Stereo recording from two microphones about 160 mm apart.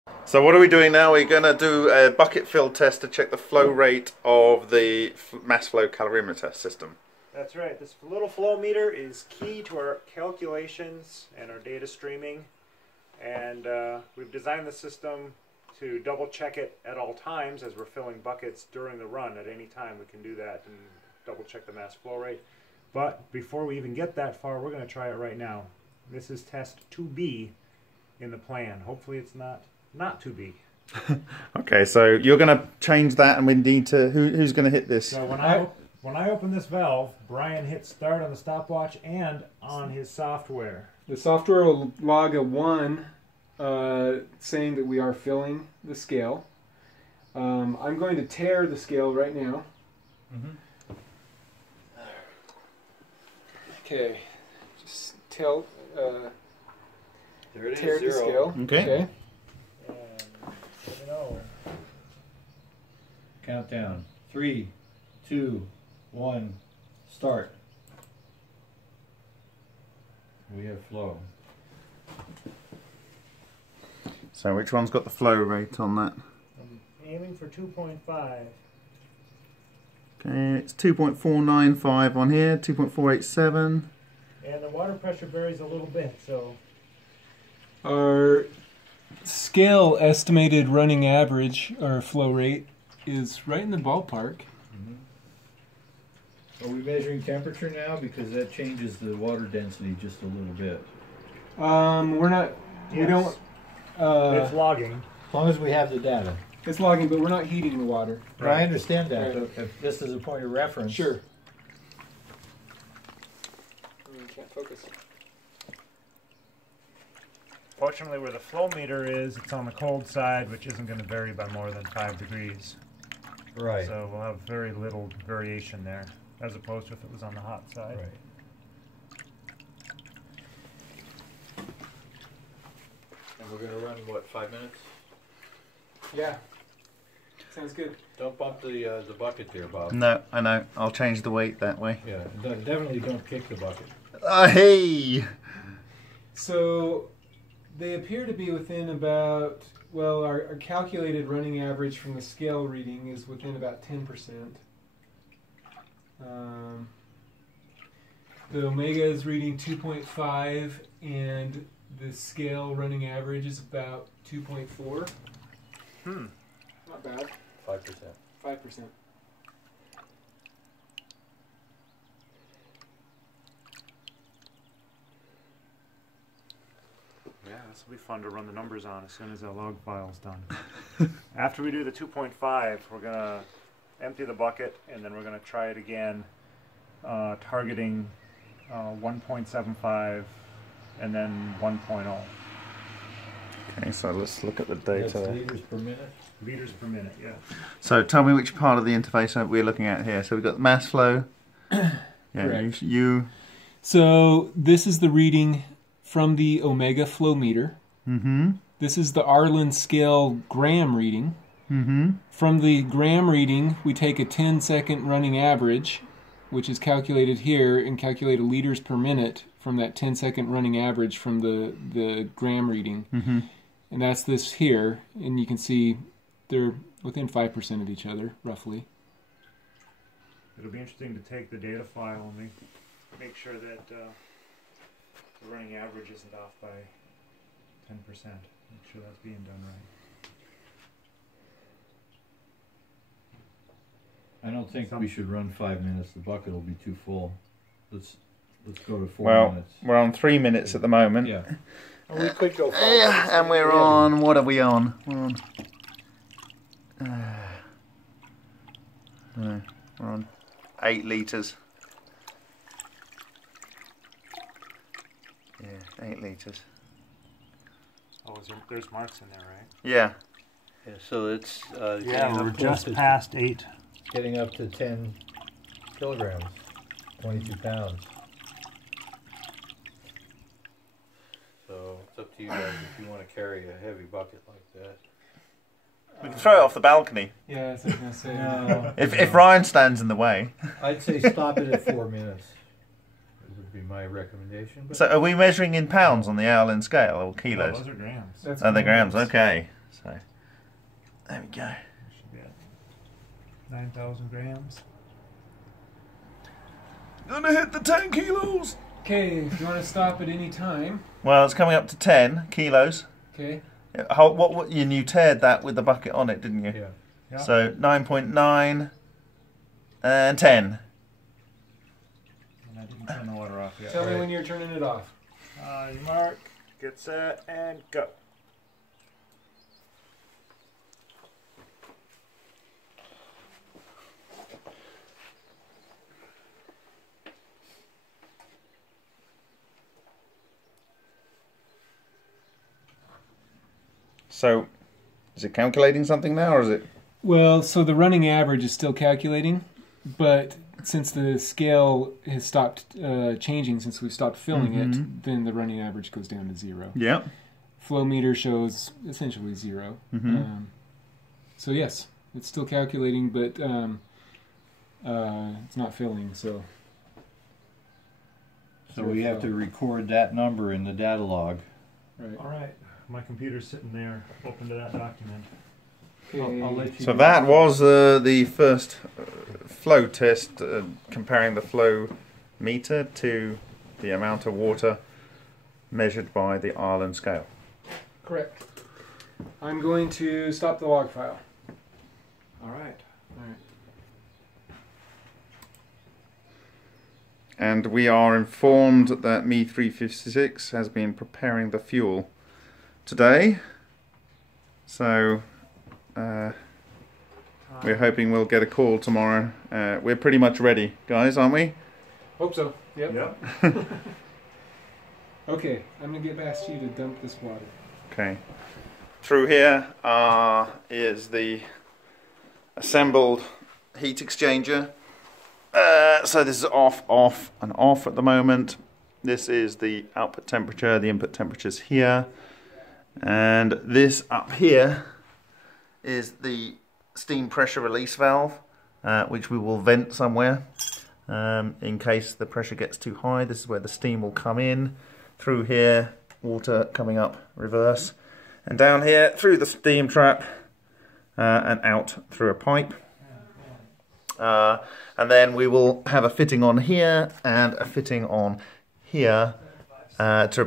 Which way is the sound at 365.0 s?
35° left (ahead or behind).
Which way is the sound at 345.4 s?
5° right (ahead or behind).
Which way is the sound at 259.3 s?
Centre (ahead or behind).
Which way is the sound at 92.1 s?
45° left (ahead or behind).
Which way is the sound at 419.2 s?
Centre (ahead or behind).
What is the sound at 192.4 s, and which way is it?
Vehicle, 10° right (ahead or behind).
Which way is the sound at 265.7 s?
10° right (ahead or behind).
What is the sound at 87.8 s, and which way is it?
Speech, 5° left (ahead or behind).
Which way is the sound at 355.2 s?
30° left (ahead or behind).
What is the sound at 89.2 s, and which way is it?
Speech, 35° left (ahead or behind).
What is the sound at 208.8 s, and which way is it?
Speech, 40° left (ahead or behind).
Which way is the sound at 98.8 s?
60° left (ahead or behind).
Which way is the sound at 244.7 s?
70° left (ahead or behind).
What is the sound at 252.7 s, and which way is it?
Speech, 10° right (ahead or behind).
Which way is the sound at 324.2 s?
25° right (ahead or behind).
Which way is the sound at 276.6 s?
40° left (ahead or behind).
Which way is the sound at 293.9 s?
15° left (ahead or behind).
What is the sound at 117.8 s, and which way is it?
Speech, 15° right (ahead or behind).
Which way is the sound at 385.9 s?
15° left (ahead or behind).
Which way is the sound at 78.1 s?
75° left (ahead or behind).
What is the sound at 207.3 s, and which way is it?
Speech, 40° left (ahead or behind).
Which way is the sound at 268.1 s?
10° right (ahead or behind).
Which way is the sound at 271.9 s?
25° left (ahead or behind).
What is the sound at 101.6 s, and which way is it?
Speech, 20° left (ahead or behind).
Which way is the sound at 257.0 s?
10° left (ahead or behind).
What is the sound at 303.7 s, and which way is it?
Speech, 50° left (ahead or behind).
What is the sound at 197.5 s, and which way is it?
Speech, 5° right (ahead or behind).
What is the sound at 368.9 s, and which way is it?
Speech, 60° left (ahead or behind).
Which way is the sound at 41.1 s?
40° left (ahead or behind).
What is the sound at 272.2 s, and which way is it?
Speech, 10° left (ahead or behind).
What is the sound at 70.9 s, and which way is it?
Speech, 50° left (ahead or behind).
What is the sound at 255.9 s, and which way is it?
Drip, 40° left (ahead or behind).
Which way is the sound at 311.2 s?
Centre (ahead or behind).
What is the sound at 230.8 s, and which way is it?
Speech, 85° left.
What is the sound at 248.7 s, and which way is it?
Speech, 10° right (ahead or behind).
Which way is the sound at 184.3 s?
Centre (ahead or behind).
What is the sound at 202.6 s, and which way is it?
Speech, 5° right (ahead or behind).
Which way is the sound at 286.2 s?
5° right (ahead or behind).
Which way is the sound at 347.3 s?
40° left (ahead or behind).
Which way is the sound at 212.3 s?
40° left (ahead or behind).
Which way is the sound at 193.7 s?
15° right (ahead or behind).